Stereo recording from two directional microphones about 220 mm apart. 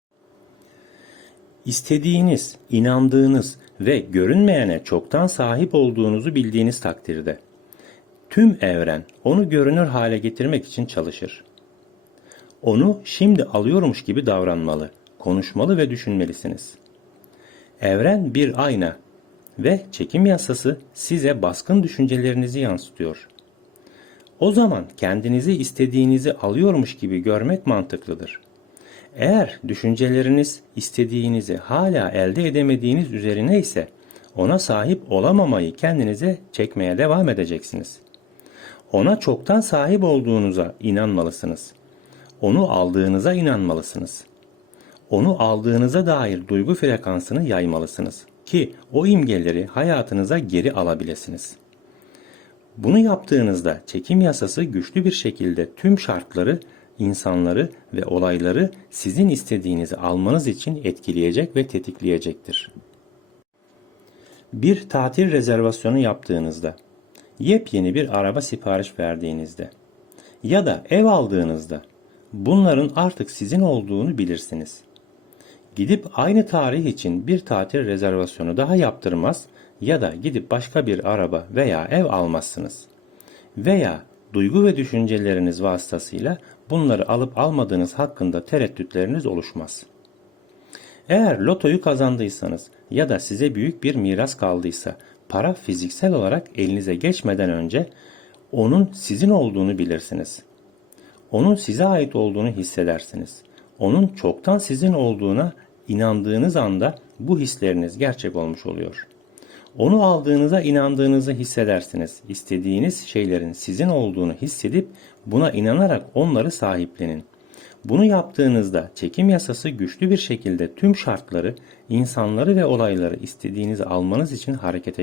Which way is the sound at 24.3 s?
40° left (ahead or behind).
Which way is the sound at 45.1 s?
45° left (ahead or behind).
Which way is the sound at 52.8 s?
45° left (ahead or behind).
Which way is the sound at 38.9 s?
40° left (ahead or behind).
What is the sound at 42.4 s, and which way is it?
Speech, 40° left (ahead or behind).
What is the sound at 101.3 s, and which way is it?
Speech, 35° left (ahead or behind).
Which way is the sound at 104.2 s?
40° left (ahead or behind).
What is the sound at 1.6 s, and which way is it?
Speech, 35° left (ahead or behind).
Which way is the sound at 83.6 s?
35° left (ahead or behind).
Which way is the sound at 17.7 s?
40° left (ahead or behind).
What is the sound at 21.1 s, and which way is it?
Speech, 45° left (ahead or behind).